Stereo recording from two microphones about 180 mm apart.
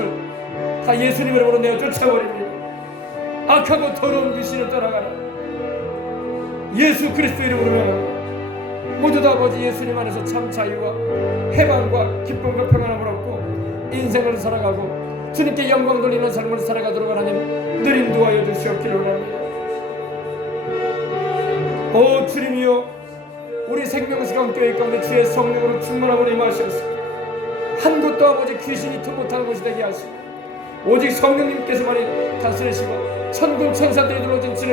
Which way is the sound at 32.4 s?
60° right (ahead or behind).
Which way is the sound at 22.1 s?
35° right (ahead or behind).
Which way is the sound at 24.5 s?
60° right (ahead or behind).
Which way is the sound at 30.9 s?
70° right (ahead or behind).